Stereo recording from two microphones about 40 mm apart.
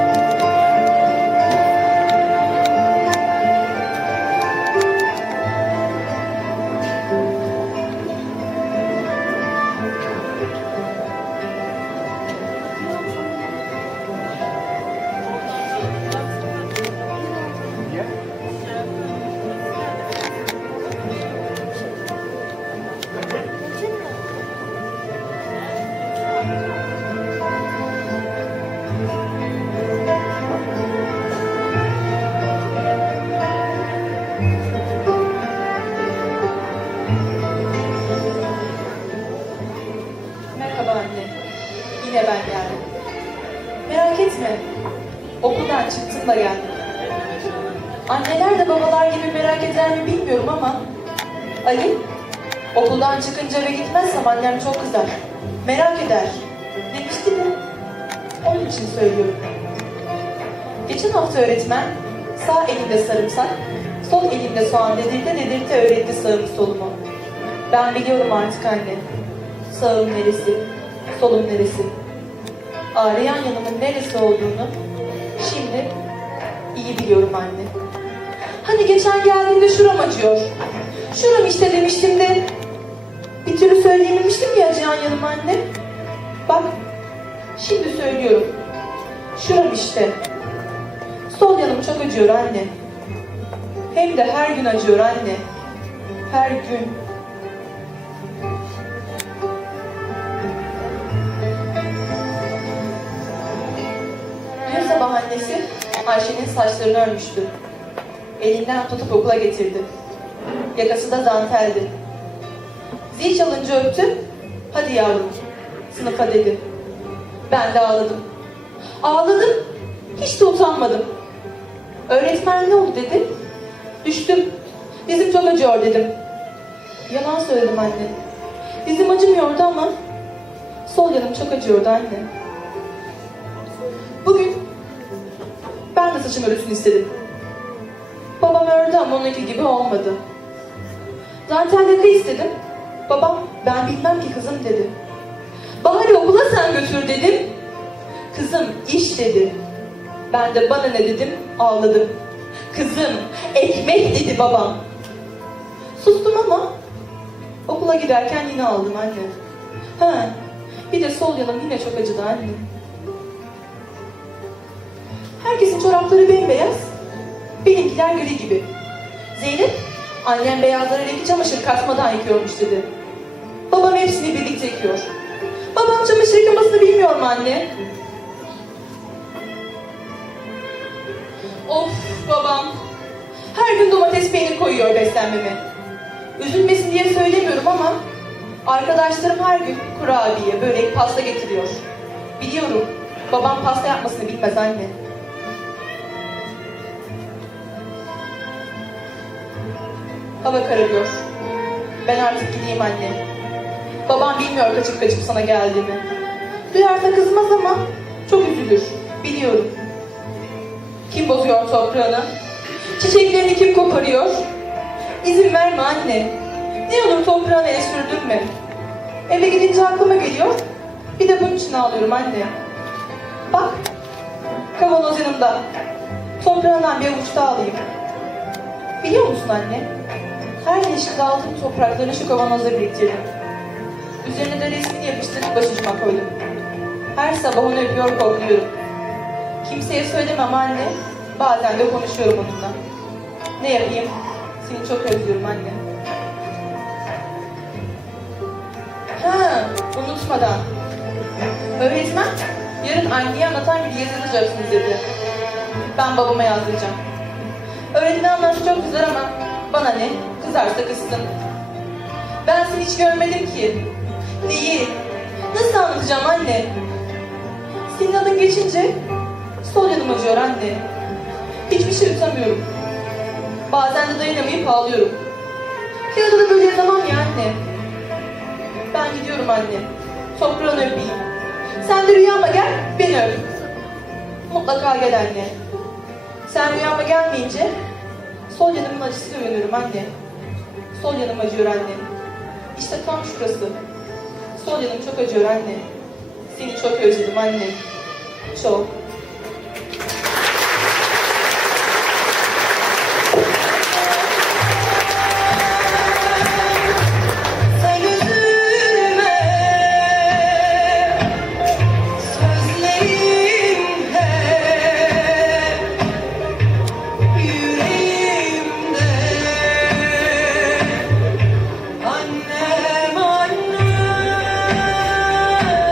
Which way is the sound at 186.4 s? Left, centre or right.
Centre.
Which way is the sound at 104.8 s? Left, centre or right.
Centre.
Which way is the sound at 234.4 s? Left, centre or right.
Centre.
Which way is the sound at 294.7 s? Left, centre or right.
Centre.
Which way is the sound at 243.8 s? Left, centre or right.
Centre.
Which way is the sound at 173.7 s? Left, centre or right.
Centre.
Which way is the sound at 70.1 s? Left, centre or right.
Centre.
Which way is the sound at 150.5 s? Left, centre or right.
Centre.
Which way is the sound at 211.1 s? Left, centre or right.
Centre.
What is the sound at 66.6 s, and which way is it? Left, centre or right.
A woman's voice, left.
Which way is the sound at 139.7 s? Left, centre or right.
Centre.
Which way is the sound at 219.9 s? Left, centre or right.
Centre.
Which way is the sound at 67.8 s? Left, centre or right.
Centre.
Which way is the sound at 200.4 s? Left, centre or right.
Centre.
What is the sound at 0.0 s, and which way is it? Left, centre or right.
Music, centre.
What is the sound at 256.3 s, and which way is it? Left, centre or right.
A woman's voice, left.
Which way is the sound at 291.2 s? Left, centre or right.
Centre.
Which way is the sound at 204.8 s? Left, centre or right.
Centre.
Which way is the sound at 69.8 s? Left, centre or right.
Centre.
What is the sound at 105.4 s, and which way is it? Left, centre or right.
Music, centre.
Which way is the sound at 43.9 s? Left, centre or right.
Centre.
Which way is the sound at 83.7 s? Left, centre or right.
Left.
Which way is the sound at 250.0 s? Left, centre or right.
Centre.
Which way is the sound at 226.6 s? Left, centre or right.
Centre.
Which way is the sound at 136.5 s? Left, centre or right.
Centre.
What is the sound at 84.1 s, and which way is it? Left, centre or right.
A woman's voice, centre.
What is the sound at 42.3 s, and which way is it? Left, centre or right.
Music, centre.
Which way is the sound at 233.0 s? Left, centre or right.
Centre.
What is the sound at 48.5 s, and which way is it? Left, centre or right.
Speech, centre.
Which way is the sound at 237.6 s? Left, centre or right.
Centre.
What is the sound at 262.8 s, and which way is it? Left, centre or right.
A woman's voice, centre.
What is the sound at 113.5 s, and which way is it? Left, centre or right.
A woman's voice, centre.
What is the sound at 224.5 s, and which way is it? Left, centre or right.
Music, centre.